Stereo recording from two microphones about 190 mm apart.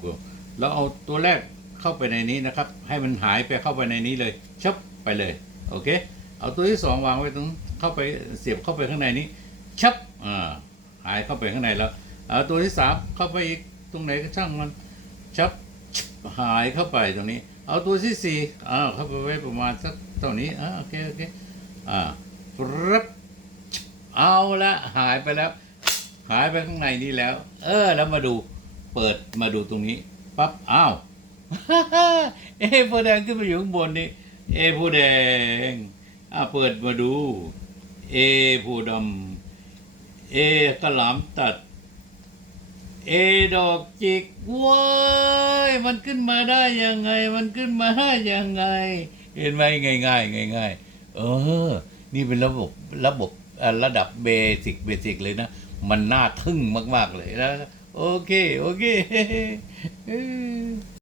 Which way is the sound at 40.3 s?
35° right (ahead or behind).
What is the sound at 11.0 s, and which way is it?
Speech, 40° right (ahead or behind).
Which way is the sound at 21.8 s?
40° right (ahead or behind).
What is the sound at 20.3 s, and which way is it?
Speech, 40° right (ahead or behind).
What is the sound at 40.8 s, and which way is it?
Speech, 35° right (ahead or behind).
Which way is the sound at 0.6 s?
40° right (ahead or behind).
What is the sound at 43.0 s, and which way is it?
Speech, 35° right (ahead or behind).